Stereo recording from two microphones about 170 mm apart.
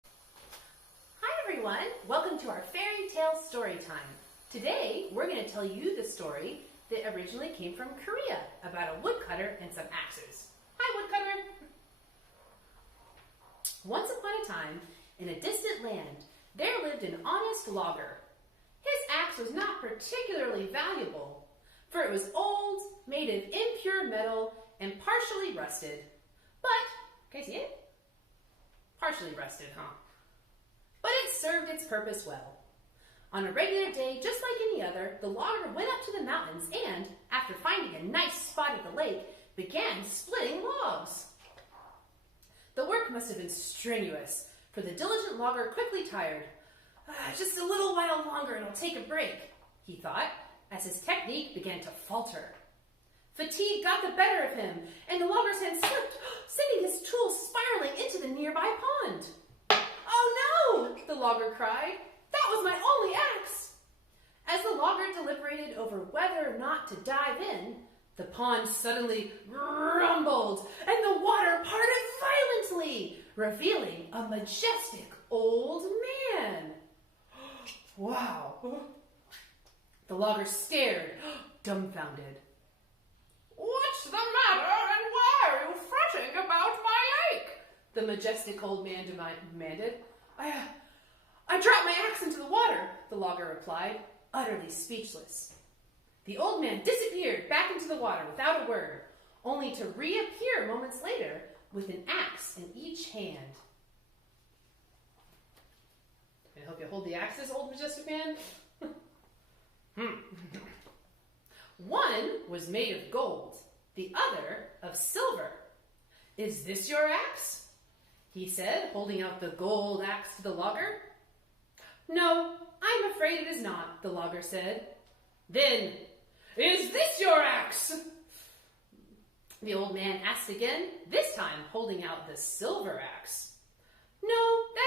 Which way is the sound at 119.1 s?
10° right (ahead or behind).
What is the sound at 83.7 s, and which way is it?
Hands, 10° right (ahead or behind).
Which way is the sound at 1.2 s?
10° right (ahead or behind).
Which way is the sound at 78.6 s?
15° right (ahead or behind).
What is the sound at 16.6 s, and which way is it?
Speech, 10° right (ahead or behind).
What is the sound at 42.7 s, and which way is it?
A woman's voice, 10° right (ahead or behind).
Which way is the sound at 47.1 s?
10° right (ahead or behind).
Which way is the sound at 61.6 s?
10° right (ahead or behind).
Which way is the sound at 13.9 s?
10° right (ahead or behind).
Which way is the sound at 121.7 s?
10° right (ahead or behind).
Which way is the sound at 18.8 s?
10° right (ahead or behind).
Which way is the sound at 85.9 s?
15° right (ahead or behind).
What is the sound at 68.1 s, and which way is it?
A woman's voice, 10° right (ahead or behind).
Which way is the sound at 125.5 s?
10° right (ahead or behind).